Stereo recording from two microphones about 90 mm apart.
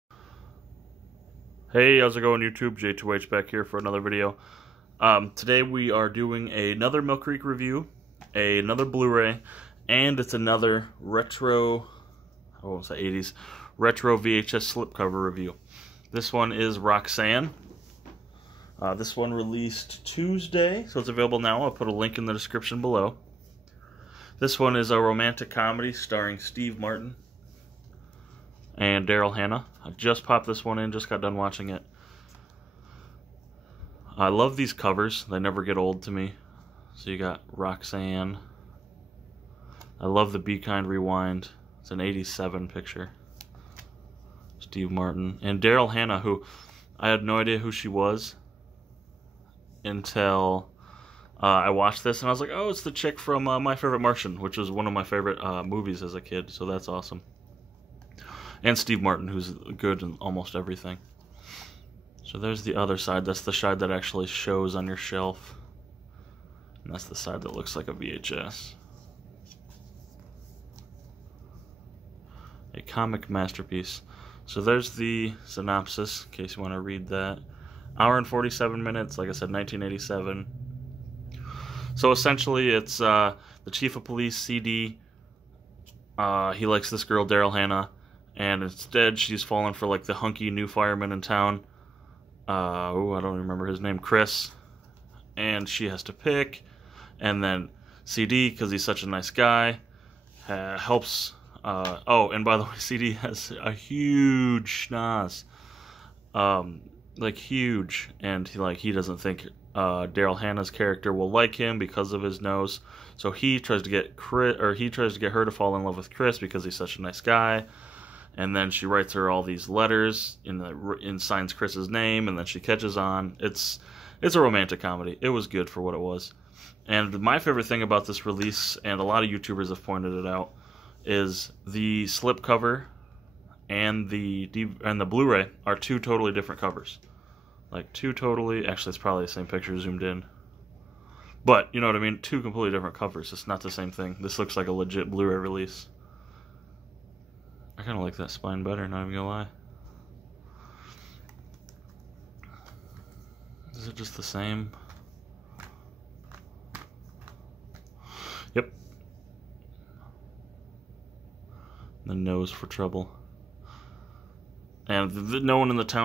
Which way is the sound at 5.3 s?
40° right (ahead or behind).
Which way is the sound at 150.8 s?
Centre (ahead or behind).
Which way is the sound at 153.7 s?
Centre (ahead or behind).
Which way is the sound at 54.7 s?
Centre (ahead or behind).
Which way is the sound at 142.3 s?
5° left (ahead or behind).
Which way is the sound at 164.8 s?
Centre (ahead or behind).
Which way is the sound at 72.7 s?
Centre (ahead or behind).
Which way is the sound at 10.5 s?
60° left (ahead or behind).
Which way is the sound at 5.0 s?
20° right (ahead or behind).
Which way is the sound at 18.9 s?
55° left (ahead or behind).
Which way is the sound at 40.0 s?
5° left (ahead or behind).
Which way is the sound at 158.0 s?
5° right (ahead or behind).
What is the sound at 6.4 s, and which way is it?
Speech, 35° right (ahead or behind).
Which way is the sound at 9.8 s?
15° left (ahead or behind).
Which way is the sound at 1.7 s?
15° right (ahead or behind).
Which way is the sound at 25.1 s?
20° left (ahead or behind).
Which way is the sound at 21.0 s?
5° left (ahead or behind).